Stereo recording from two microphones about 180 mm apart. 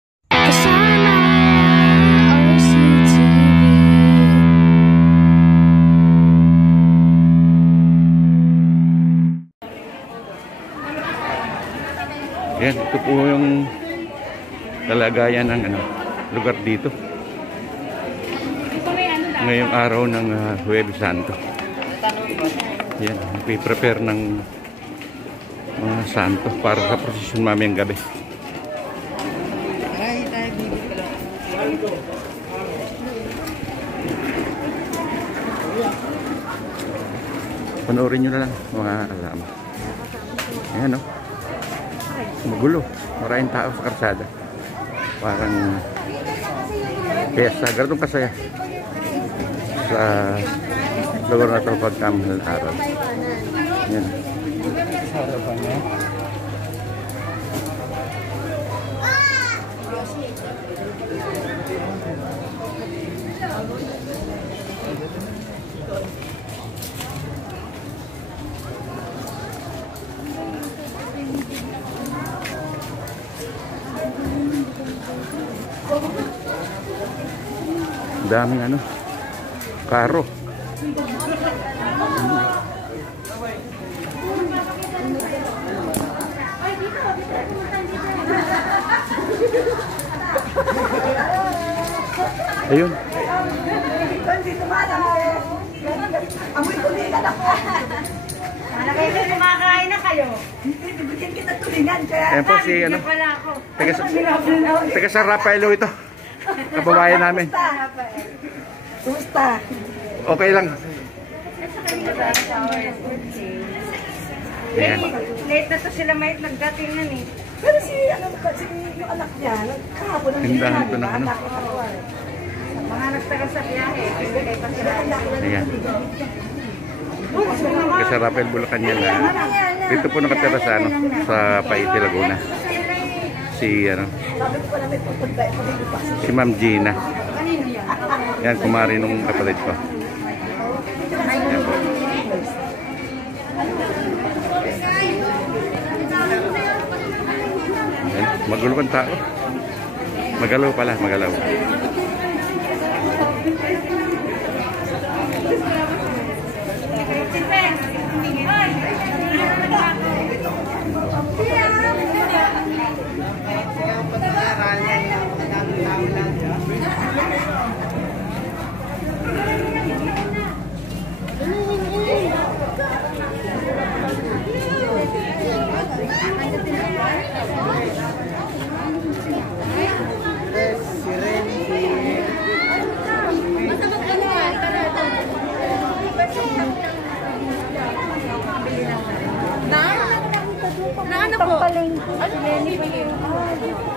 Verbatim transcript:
Yan, ito po yung kalagayan ng ano, lugar dito ngayong araw ng uh, Huwebes Santo. Yan, i-prepare ng mga santo para sa prosesyon mamayang gabi. Panoorin nyo na lang mga kasama. Ayan o, magulo, maraming tao sa karsada, parang piyesta, ganun kasaya sa lugar na ito pagkamahal araw. Yan. Daming ano, karo. Ayun. Amoy tulingan ako. Malaki kayo kumakain na kayo. Bigyan kita tulingan. Ayan po si ano. Taga sa Rafaelo ito. Kababayan namin. Kumusta? Okay lang. Ayan. Late na to sila may nagdating na eh. Pero si, ano, si yung anak niya, kahapon ang tindahan ito ng ano. Mga nagtagal sa biyahe. Ayan. Kasi Rafael Bulacan yan na. Dito po nakatira sa ano, sa Paiti, Laguna. Si ano, si Ma'am Gina. Yan, kumari nung kapatid ko. Yan po. Yan, magulo pang tao. Magalaw pala, magalaw. Na ano po?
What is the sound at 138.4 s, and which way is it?
Speech, 5° right (ahead or behind).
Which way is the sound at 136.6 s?
5° right (ahead or behind).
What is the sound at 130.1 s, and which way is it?
Speech, centre (ahead or behind).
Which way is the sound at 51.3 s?
20° left (ahead or behind).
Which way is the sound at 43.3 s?
15° left (ahead or behind).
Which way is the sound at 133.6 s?
5° right (ahead or behind).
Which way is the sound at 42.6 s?
10° left (ahead or behind).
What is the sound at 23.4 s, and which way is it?
A man's voice, centre (ahead or behind).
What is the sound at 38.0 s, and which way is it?
Speech, 15° left (ahead or behind).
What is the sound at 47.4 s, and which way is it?
Speech, 15° left (ahead or behind).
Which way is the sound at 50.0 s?
15° left (ahead or behind).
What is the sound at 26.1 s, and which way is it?
A man's voice, 5° right (ahead or behind).